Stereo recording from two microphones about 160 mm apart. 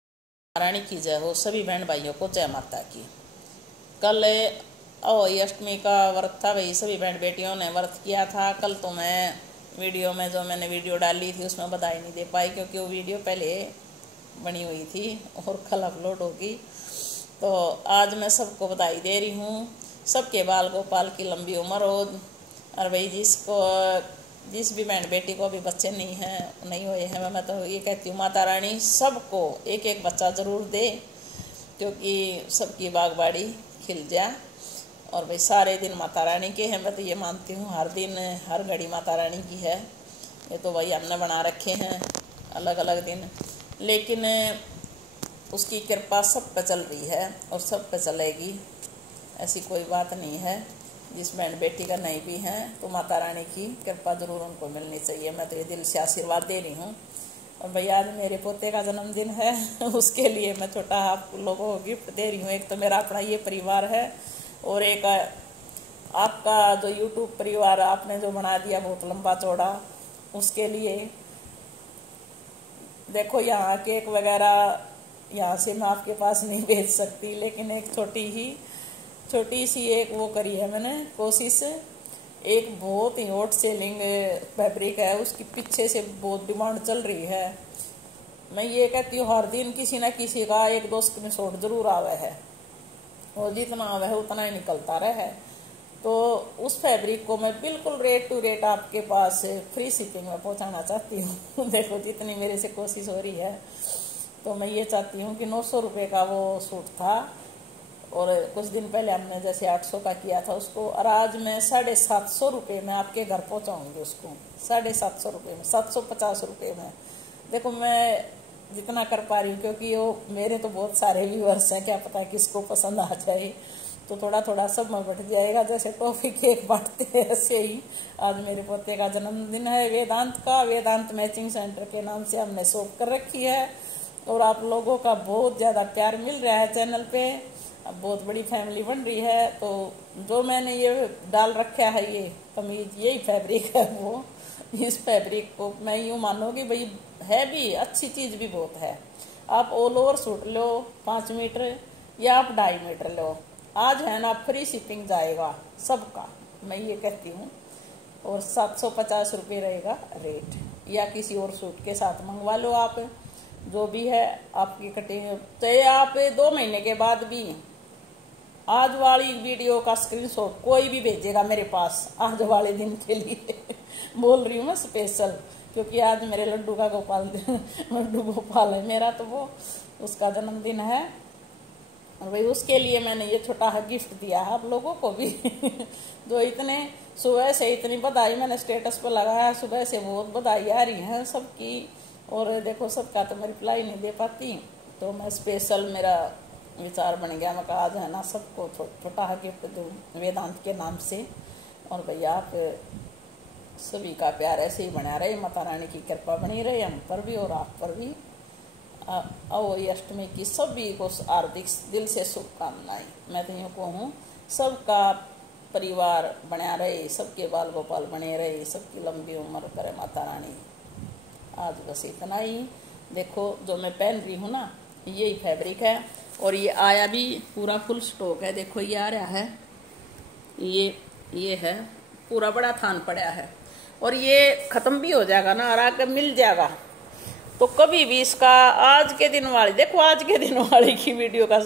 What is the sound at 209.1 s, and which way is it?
A woman's voice, 25° left (ahead or behind).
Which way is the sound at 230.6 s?
30° left (ahead or behind).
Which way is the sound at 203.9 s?
25° left (ahead or behind).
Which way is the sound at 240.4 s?
45° right (ahead or behind).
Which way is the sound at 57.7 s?
20° left (ahead or behind).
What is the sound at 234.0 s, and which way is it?
A woman's voice, 15° left (ahead or behind).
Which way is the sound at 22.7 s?
25° left (ahead or behind).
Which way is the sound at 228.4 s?
10° left (ahead or behind).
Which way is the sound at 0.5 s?
25° left (ahead or behind).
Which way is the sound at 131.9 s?
25° left (ahead or behind).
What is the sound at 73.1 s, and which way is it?
Speech, 20° left (ahead or behind).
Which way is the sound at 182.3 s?
25° left (ahead or behind).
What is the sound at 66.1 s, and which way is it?
Speech, 20° left (ahead or behind).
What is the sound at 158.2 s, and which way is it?
Speech, 20° left (ahead or behind).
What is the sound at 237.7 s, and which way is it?
Speech, 50° right (ahead or behind).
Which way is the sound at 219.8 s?
25° left (ahead or behind).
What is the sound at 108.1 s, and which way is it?
A woman's voice, 25° left (ahead or behind).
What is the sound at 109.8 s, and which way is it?
A woman's voice, 25° left (ahead or behind).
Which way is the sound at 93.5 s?
25° left (ahead or behind).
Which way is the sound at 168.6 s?
25° left (ahead or behind).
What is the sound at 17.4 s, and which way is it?
A woman's voice, 25° left (ahead or behind).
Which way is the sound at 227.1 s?
35° left (ahead or behind).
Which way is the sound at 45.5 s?
25° left (ahead or behind).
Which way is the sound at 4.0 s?
30° left (ahead or behind).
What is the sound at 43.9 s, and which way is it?
A woman's voice, 25° left (ahead or behind).